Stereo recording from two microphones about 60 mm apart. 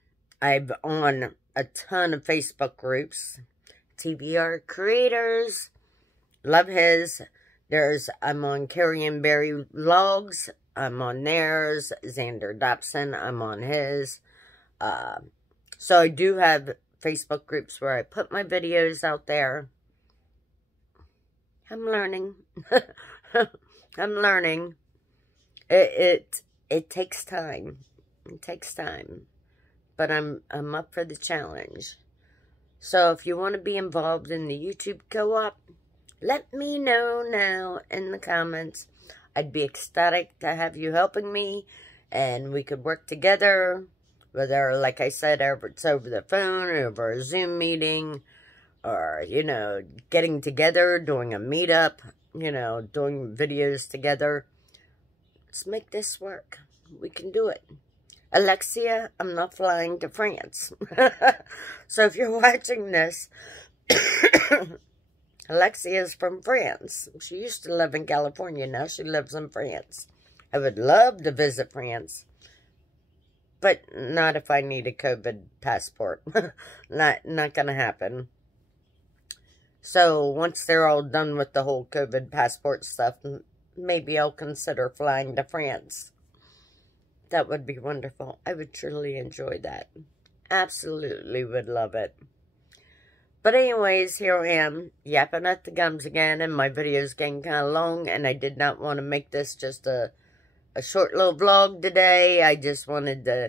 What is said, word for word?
I'm on a ton of Facebook groups. T B R Creators. Love his. There's, I'm on Carrie and Barry Vlogs. I'm on theirs. Xander Dobson, I'm on his. Uh, so I do have Facebook groups where I put my videos out there. I'm learning. I'm learning. It, it it takes time. It takes time. But I'm I'm up for the challenge. So if you want to be involved in the YouTube co-op, let me know now in the comments. I'd be ecstatic to have you helping me, and we could work together, whether, like I said, it's over the phone, or over a Zoom meeting, or, you know, getting together, doing a meetup, you know, doing videos together. Let's make this work. We can do it. Alexia, I'm not flying to France. So if you're watching this, Alexia is from France. She used to live in California. Now she lives in France. I would love to visit France. But not if I need a COVID passport. not not going to happen. So once they're all done with the whole COVID passport stuff, maybe I'll consider flying to France. That would be wonderful. I would truly enjoy that. Absolutely would love it. But anyways, here I am, yapping at the gums again, and my video's getting kind of long, and I did not want to make this just a, a short little vlog today. I just wanted to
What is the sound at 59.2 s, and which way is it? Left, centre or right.
Speech, left.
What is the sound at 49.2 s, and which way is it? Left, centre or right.
Speech, left.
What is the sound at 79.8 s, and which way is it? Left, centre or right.
Speech, left.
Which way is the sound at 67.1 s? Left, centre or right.
Left.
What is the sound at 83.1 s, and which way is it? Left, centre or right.
Speech, left.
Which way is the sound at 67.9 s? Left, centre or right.
Left.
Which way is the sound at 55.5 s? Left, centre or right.
Left.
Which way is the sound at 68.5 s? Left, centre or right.
Left.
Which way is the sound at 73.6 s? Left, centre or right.
Left.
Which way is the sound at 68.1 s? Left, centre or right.
Left.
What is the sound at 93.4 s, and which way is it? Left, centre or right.
Speech, left.